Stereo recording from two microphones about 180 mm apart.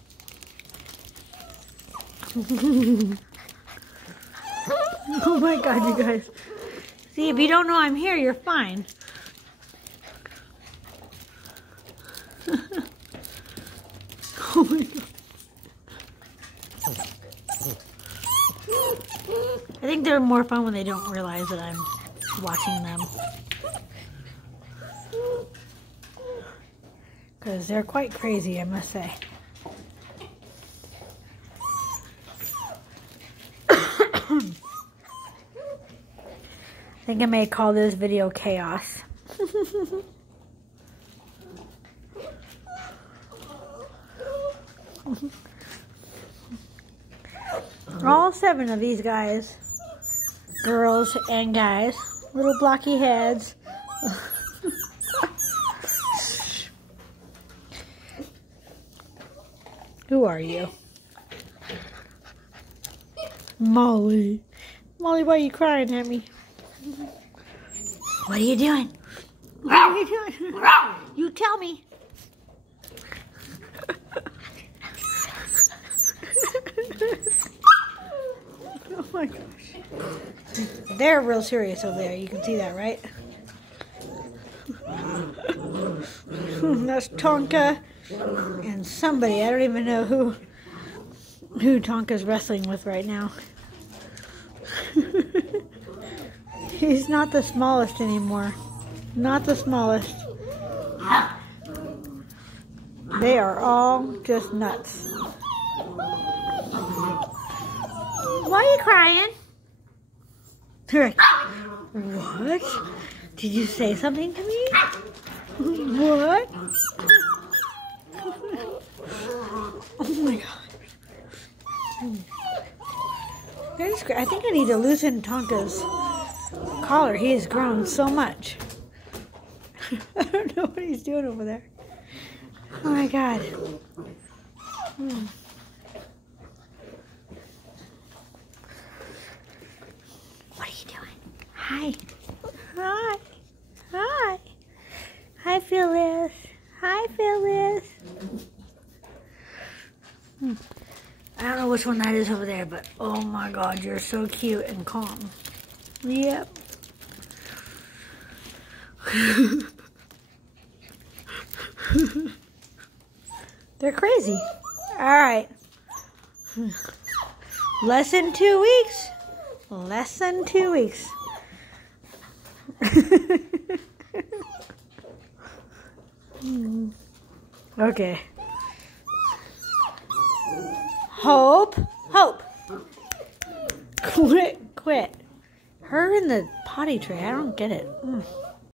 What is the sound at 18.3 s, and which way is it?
Dog, 60° right (ahead or behind).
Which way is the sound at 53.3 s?
20° right (ahead or behind).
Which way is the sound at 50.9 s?
25° right (ahead or behind).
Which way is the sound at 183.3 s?
45° left (ahead or behind).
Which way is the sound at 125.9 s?
40° right (ahead or behind).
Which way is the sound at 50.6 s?
15° right (ahead or behind).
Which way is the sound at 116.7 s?
25° right (ahead or behind).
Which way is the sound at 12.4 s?
Centre (ahead or behind).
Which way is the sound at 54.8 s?
30° right (ahead or behind).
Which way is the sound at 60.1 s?
10° left (ahead or behind).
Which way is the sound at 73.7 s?
10° right (ahead or behind).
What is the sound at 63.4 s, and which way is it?
Speech, 5° left (ahead or behind).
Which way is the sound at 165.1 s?
5° right (ahead or behind).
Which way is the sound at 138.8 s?
20° right (ahead or behind).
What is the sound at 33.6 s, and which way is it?
Cough, 20° right (ahead or behind).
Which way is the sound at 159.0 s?
Centre (ahead or behind).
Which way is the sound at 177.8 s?
10° right (ahead or behind).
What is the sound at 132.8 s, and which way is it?
A woman's voice, centre (ahead or behind).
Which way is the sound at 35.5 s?
15° right (ahead or behind).